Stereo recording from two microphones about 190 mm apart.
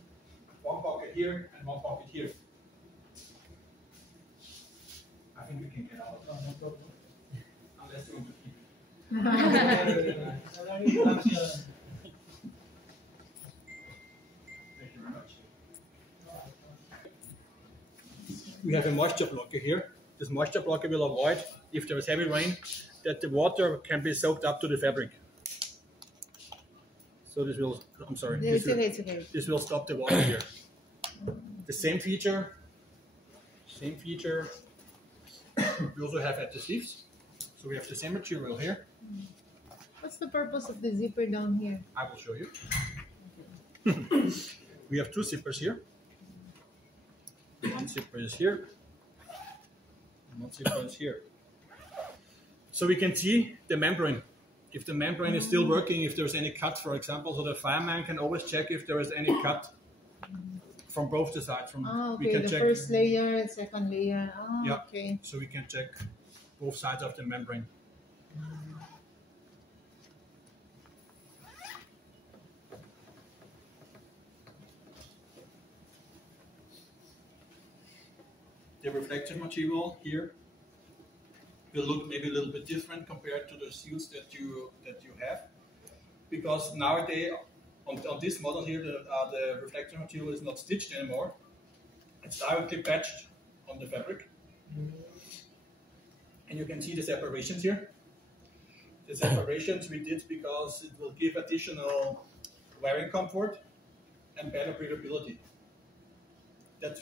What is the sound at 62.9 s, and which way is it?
Speech, 40° left (ahead or behind).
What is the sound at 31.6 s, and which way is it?
Speech, 15° right (ahead or behind).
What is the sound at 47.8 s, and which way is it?
Speech, 10° right (ahead or behind).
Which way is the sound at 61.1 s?
15° right (ahead or behind).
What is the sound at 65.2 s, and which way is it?
Speech, 15° right (ahead or behind).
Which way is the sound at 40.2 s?
55° left (ahead or behind).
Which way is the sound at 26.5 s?
20° right (ahead or behind).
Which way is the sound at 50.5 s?
5° right (ahead or behind).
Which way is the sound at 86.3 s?
Centre (ahead or behind).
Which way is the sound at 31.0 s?
30° right (ahead or behind).